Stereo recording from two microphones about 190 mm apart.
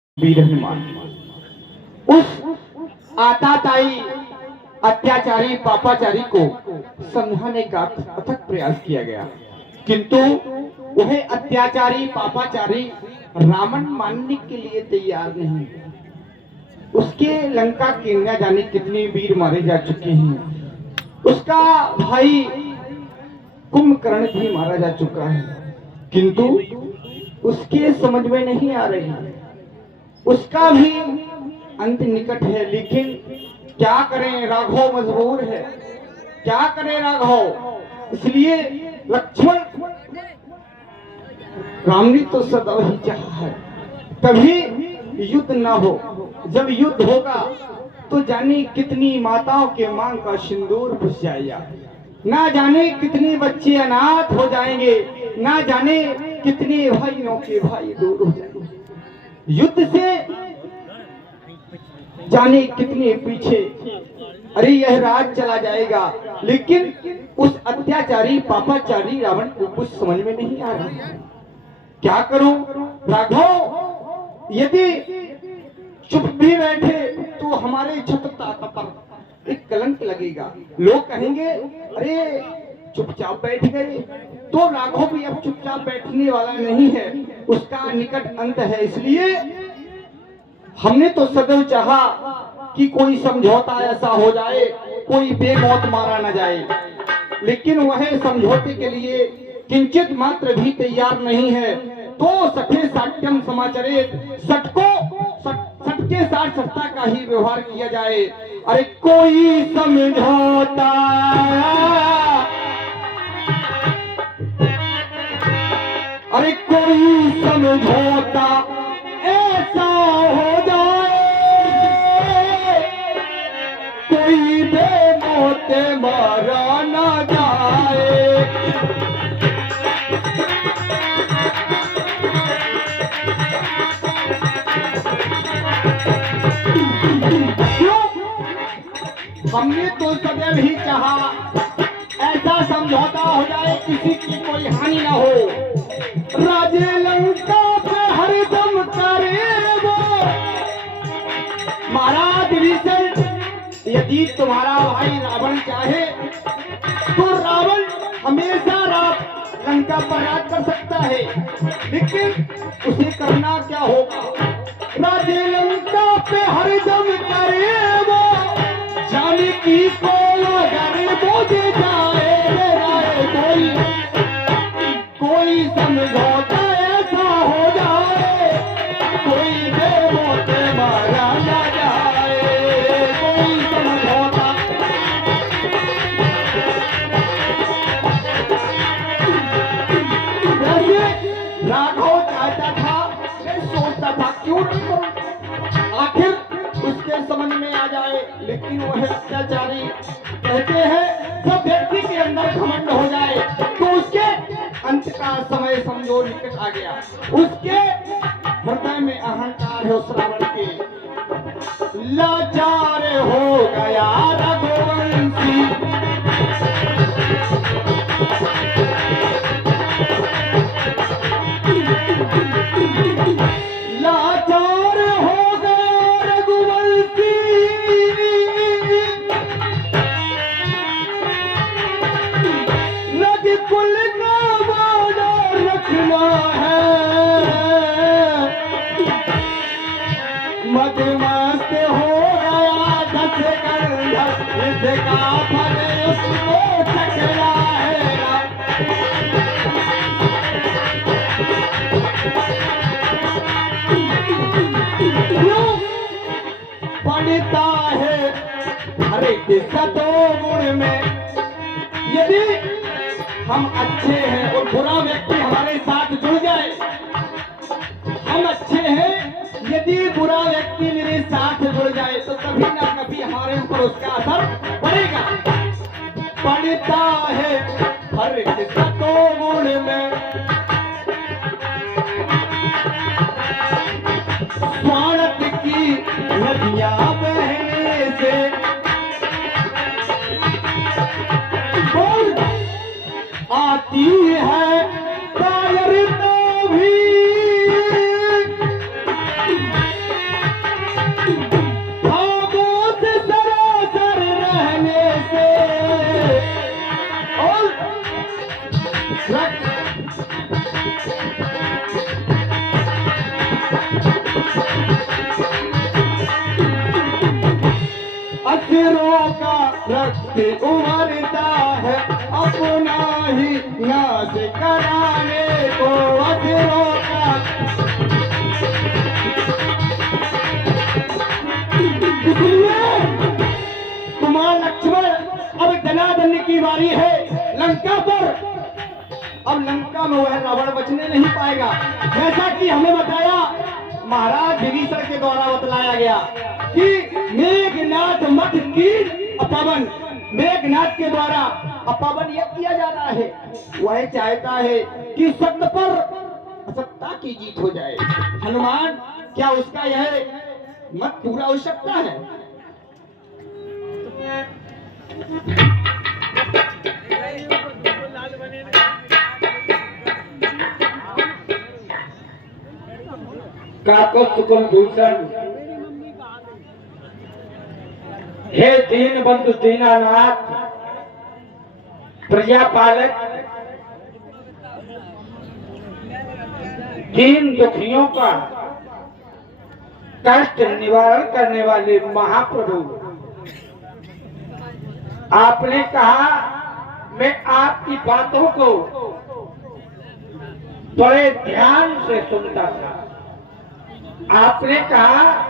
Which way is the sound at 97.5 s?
10° left (ahead or behind).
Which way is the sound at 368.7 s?
60° left (ahead or behind).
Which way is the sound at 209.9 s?
10° left (ahead or behind).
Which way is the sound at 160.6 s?
10° left (ahead or behind).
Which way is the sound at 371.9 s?
60° left (ahead or behind).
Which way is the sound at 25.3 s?
65° left (ahead or behind).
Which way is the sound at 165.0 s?
10° left (ahead or behind).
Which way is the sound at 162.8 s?
10° left (ahead or behind).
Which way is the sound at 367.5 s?
65° left (ahead or behind).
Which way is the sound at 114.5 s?
10° left (ahead or behind).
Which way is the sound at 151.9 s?
10° left (ahead or behind).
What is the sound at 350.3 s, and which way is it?
A man's voice, 10° left (ahead or behind).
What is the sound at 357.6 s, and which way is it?
Speech, 20° left (ahead or behind).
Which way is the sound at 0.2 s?
10° left (ahead or behind).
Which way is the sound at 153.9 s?
10° left (ahead or behind).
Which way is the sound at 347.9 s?
10° left (ahead or behind).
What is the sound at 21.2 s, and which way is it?
Speech, 10° left (ahead or behind).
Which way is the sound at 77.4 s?
10° left (ahead or behind).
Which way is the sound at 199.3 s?
10° left (ahead or behind).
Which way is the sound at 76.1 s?
10° left (ahead or behind).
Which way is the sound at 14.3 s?
10° left (ahead or behind).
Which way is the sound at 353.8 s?
10° left (ahead or behind).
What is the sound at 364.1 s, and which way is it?
Music, 65° left (ahead or behind).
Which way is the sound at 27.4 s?
10° left (ahead or behind).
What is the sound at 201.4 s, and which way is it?
Music, 10° left (ahead or behind).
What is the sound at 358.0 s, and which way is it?
Music, 30° left (ahead or behind).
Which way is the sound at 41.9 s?
10° left (ahead or behind).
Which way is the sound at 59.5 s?
10° left (ahead or behind).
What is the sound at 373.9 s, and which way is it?
Speech, 55° left (ahead or behind).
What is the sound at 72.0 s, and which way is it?
A man's voice, 10° left (ahead or behind).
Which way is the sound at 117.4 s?
10° left (ahead or behind).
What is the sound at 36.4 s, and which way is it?
Speech, 10° left (ahead or behind).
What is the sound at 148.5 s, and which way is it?
Music, 10° left (ahead or behind).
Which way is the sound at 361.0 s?
60° left (ahead or behind).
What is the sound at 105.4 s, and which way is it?
Speech, 10° left (ahead or behind).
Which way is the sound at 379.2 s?
40° left (ahead or behind).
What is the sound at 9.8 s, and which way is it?
Speech, 10° left (ahead or behind).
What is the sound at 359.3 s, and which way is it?
Speech, 45° left (ahead or behind).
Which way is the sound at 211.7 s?
10° left (ahead or behind).